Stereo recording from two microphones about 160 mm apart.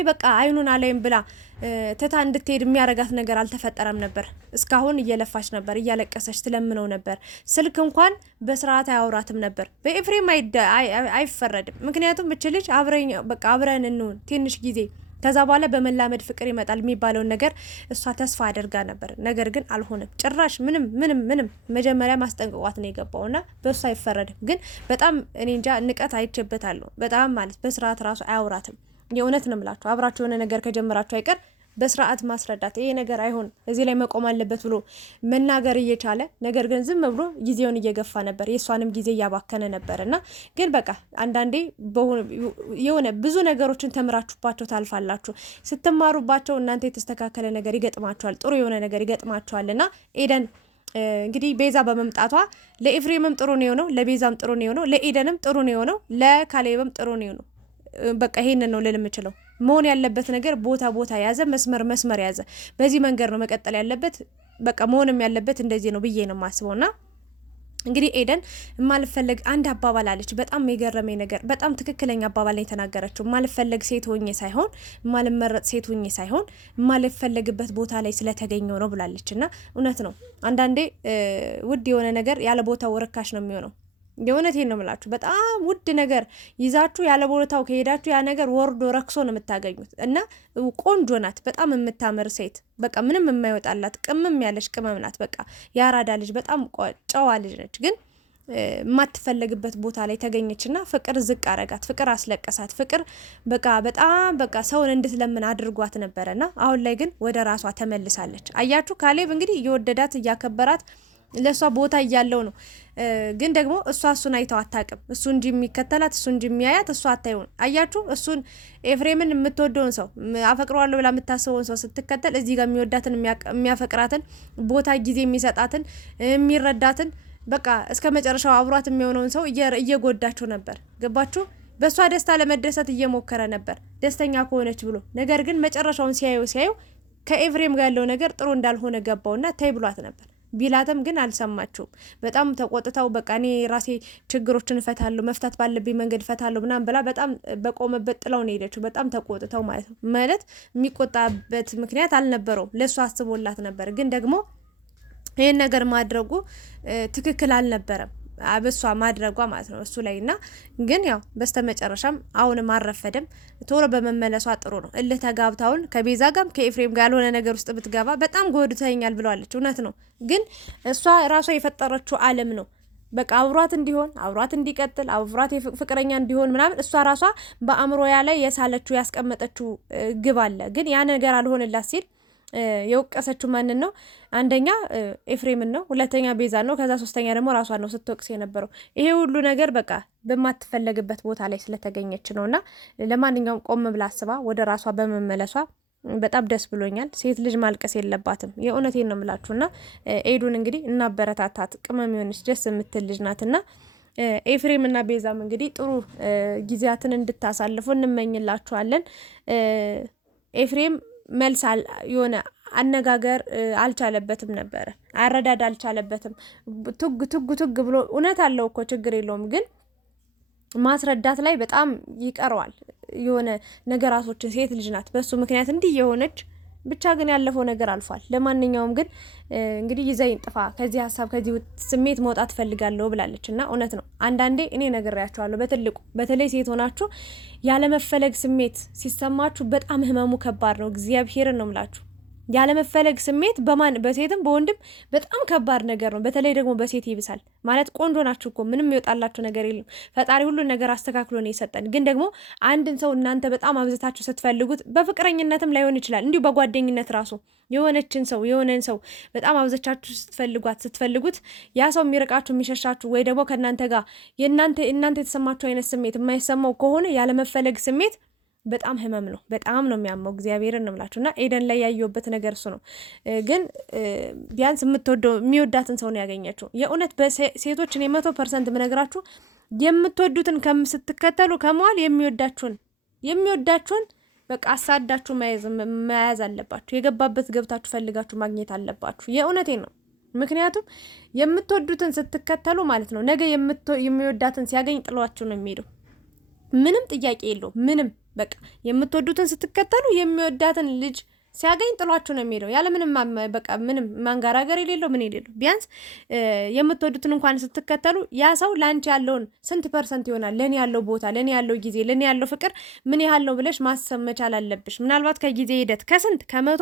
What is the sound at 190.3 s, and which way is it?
Speech, 25° right (ahead or behind).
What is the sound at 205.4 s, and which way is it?
A woman's voice, 30° right (ahead or behind).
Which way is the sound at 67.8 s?
60° right (ahead or behind).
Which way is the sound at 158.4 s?
60° right (ahead or behind).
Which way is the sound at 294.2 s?
20° right (ahead or behind).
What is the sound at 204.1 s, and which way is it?
A woman's voice, 35° right (ahead or behind).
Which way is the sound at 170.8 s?
30° right (ahead or behind).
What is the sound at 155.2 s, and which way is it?
A woman's voice, 65° right (ahead or behind).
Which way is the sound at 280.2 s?
45° right (ahead or behind).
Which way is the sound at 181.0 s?
35° right (ahead or behind).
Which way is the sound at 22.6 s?
50° right (ahead or behind).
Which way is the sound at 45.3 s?
45° right (ahead or behind).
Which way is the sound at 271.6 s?
40° right (ahead or behind).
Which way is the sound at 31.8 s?
55° right (ahead or behind).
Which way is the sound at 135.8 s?
50° right (ahead or behind).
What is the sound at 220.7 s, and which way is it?
A woman's voice, 30° right (ahead or behind).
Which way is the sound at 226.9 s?
35° right (ahead or behind).